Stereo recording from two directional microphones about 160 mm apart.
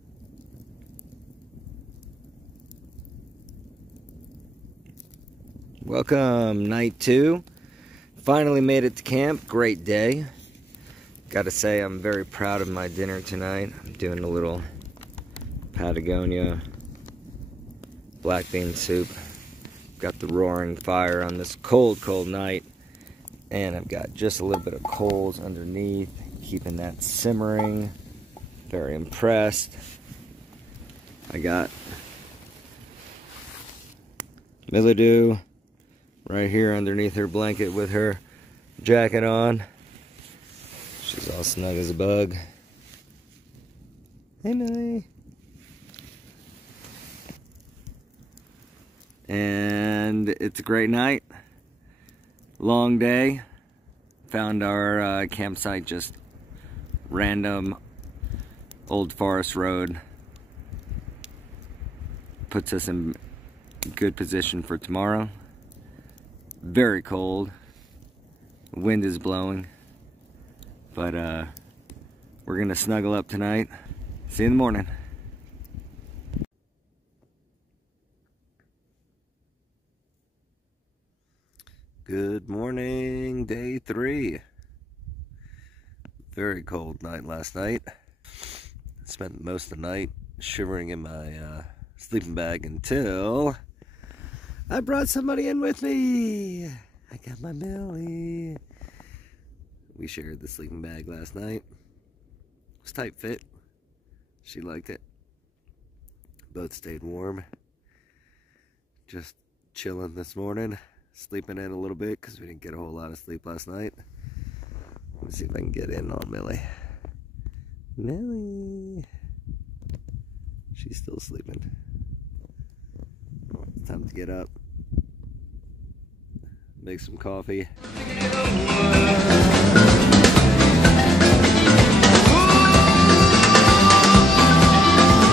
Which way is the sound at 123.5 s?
20° left (ahead or behind).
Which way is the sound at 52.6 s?
10° left (ahead or behind).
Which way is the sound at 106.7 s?
5° left (ahead or behind).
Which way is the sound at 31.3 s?
5° right (ahead or behind).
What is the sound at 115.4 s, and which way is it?
Speech, 15° left (ahead or behind).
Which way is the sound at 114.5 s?
25° left (ahead or behind).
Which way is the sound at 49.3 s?
5° left (ahead or behind).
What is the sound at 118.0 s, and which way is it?
Speech, 20° left (ahead or behind).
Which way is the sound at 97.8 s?
10° left (ahead or behind).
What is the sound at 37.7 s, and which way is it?
Speech, 10° left (ahead or behind).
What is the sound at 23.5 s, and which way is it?
Speech, 10° right (ahead or behind).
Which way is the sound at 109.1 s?
5° left (ahead or behind).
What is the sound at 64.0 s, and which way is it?
Speech, 10° left (ahead or behind).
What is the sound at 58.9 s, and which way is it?
Speech, 15° left (ahead or behind).